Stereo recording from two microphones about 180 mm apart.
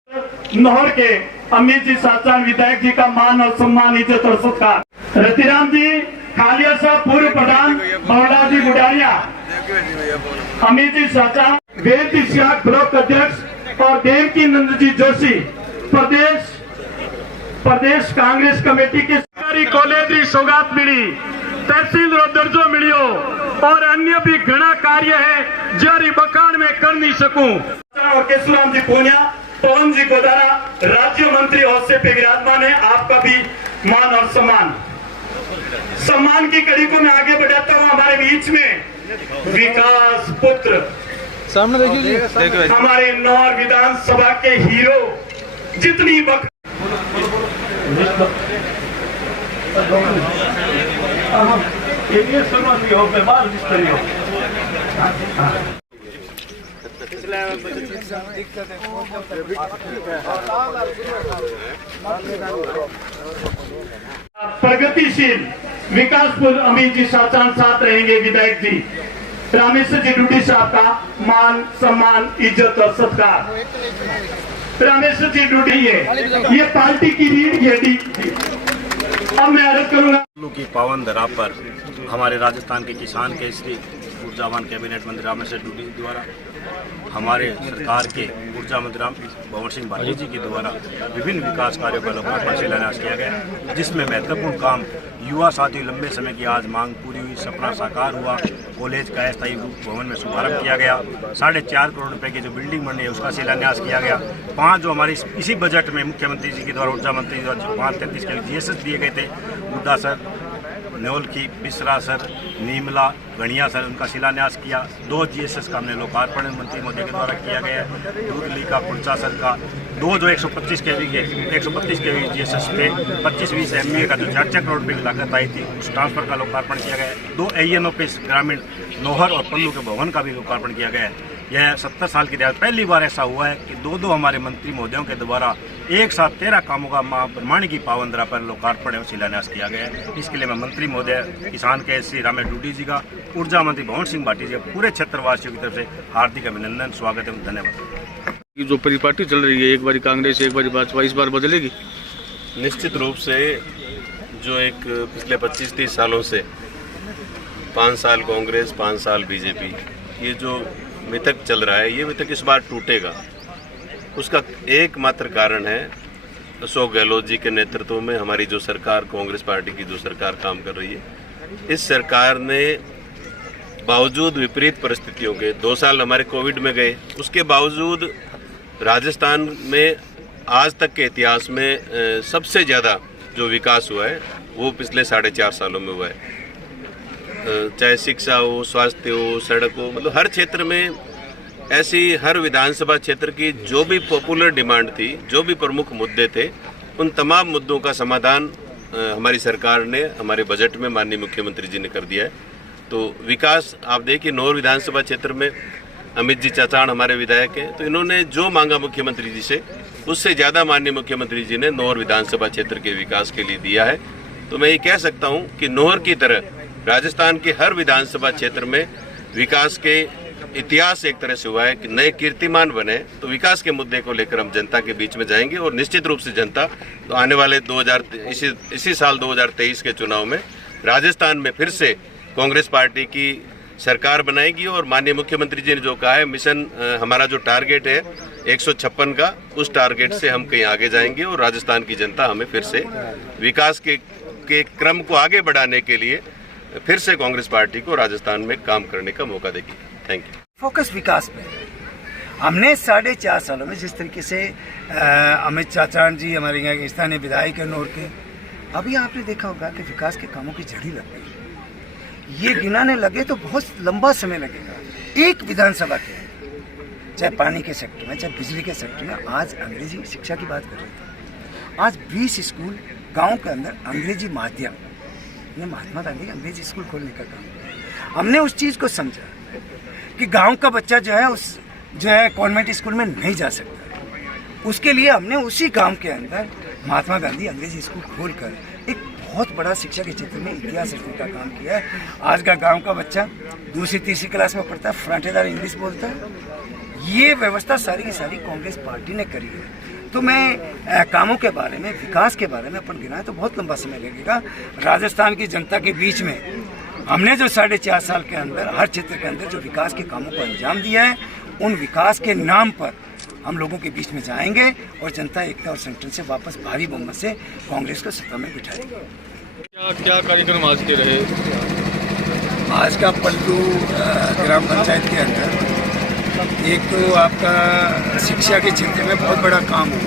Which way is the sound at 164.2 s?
10° right (ahead or behind).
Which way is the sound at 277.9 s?
10° right (ahead or behind).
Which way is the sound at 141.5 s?
10° right (ahead or behind).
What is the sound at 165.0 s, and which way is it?
A man's voice, 10° right (ahead or behind).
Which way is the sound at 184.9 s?
10° right (ahead or behind).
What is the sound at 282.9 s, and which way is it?
Speech, 10° right (ahead or behind).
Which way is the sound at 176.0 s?
10° right (ahead or behind).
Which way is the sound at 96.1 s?
10° right (ahead or behind).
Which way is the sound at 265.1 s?
15° right (ahead or behind).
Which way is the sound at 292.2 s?
10° right (ahead or behind).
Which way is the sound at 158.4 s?
15° right (ahead or behind).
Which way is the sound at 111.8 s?
10° right (ahead or behind).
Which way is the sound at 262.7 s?
15° right (ahead or behind).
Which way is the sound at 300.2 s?
15° right (ahead or behind).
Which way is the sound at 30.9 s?
55° right (ahead or behind).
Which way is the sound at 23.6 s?
10° right (ahead or behind).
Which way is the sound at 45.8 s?
55° right (ahead or behind).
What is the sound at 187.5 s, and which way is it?
A man's voice, 15° right (ahead or behind).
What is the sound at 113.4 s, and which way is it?
A man's voice, 15° right (ahead or behind).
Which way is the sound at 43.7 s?
55° right (ahead or behind).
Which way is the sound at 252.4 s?
15° right (ahead or behind).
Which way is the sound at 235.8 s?
10° right (ahead or behind).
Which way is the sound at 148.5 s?
45° right (ahead or behind).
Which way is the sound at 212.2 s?
10° right (ahead or behind).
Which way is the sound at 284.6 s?
10° right (ahead or behind).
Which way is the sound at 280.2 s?
10° right (ahead or behind).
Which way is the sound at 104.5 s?
10° right (ahead or behind).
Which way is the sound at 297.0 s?
10° right (ahead or behind).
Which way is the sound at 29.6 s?
50° right (ahead or behind).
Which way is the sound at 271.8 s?
10° right (ahead or behind).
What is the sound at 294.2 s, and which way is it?
Speech, 10° right (ahead or behind).